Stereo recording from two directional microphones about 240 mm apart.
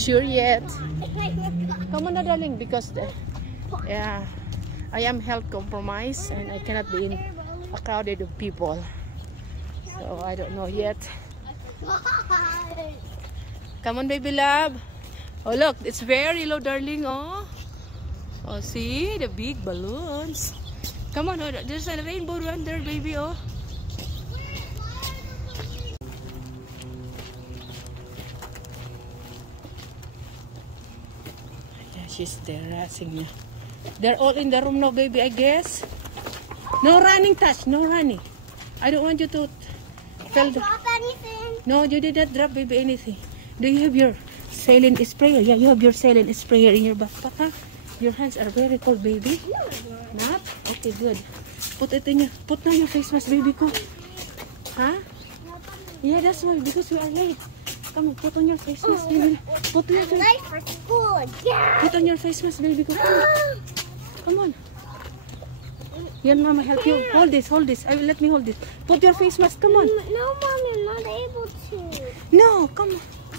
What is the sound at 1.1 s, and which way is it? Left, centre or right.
Speech, right.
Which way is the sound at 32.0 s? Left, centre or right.
Right.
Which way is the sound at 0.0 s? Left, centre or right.
Centre.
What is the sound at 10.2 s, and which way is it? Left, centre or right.
Speech, centre.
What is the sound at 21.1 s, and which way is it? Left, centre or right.
Speech, centre.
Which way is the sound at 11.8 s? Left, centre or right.
Left.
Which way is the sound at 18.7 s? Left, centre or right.
Centre.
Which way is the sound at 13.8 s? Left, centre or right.
Centre.